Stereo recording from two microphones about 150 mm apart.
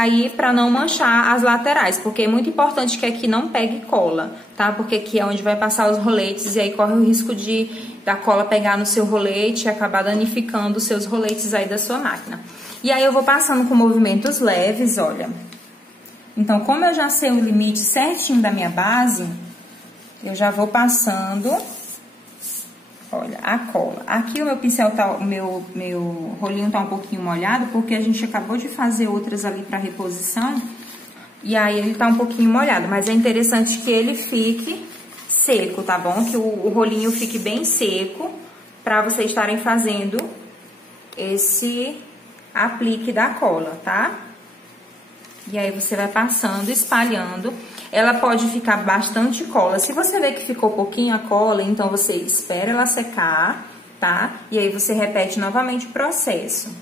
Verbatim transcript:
Aí, para não manchar as laterais, porque é muito importante que aqui não pegue cola, tá? Porque aqui é onde vai passar os roletes e aí corre o risco de da cola pegar no seu rolete e acabar danificando os seus roletes aí da sua máquina. E aí eu vou passando com movimentos leves, olha. Então, como eu já sei o limite certinho da minha base, eu já vou passando, olha, a cola. Aqui o meu pincel tá, o meu, meu rolinho tá um pouquinho molhado, porque a gente acabou de fazer outras ali pra reposição, e aí ele tá um pouquinho molhado, mas é interessante que ele fique seco, tá bom? Que o, o rolinho fique bem seco, pra vocês estarem fazendo esse aplique da cola, tá? E aí você vai passando, espalhando. Ela pode ficar bastante cola. Se você ver que ficou pouquinho a cola, então você espera ela secar, tá? E aí você repete novamente o processo.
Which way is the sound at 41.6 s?
15° left (ahead or behind).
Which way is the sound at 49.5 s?
15° left (ahead or behind).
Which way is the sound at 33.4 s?
15° right (ahead or behind).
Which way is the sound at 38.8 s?
10° left (ahead or behind).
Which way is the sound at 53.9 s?
20° left (ahead or behind).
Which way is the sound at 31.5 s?
10° left (ahead or behind).